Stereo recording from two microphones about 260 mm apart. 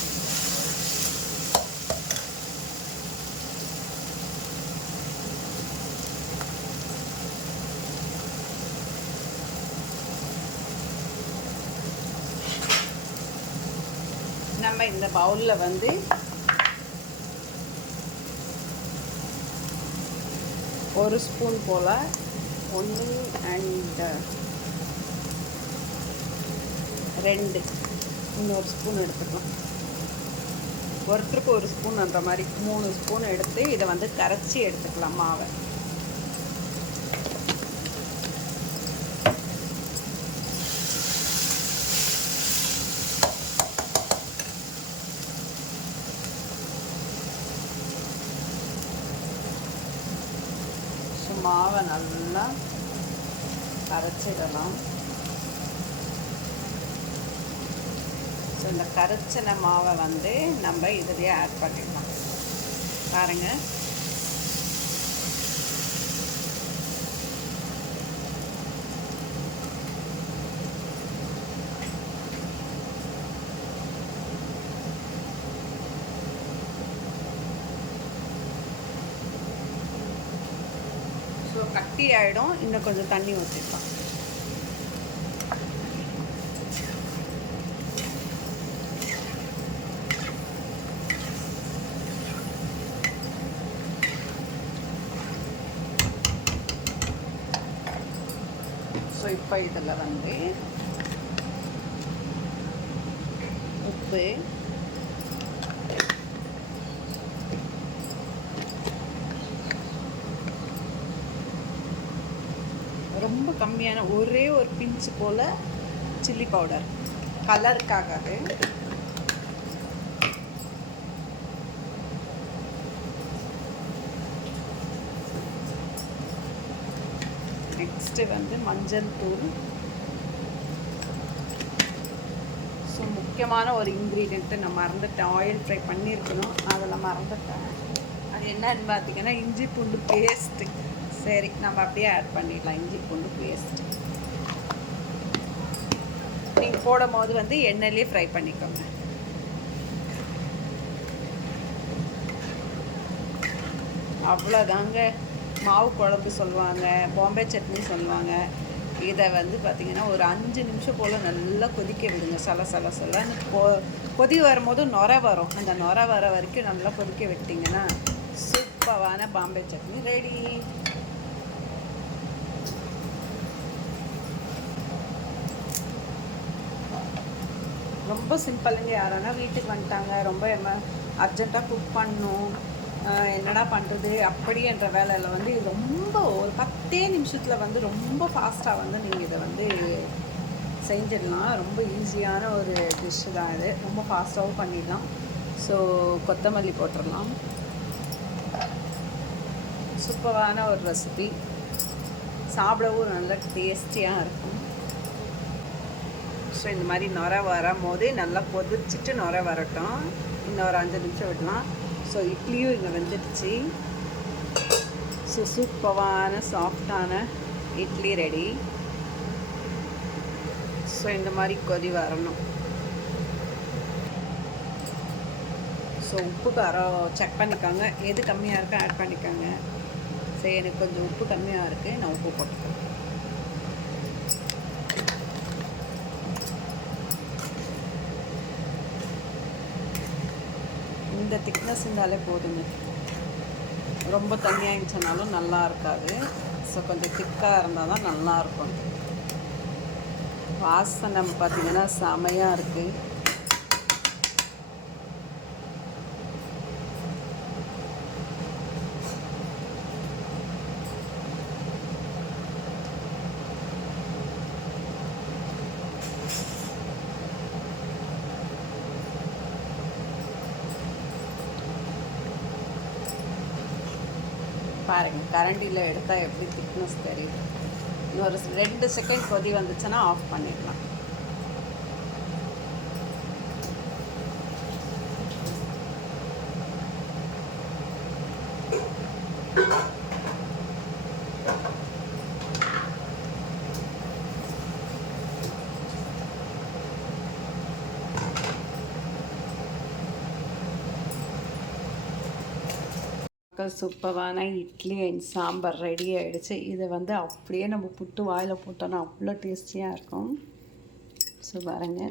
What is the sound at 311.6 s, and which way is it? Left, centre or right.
Speech, centre.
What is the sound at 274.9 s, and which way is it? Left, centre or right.
Speech, centre.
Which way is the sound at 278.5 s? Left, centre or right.
Centre.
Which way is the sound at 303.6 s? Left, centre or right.
Centre.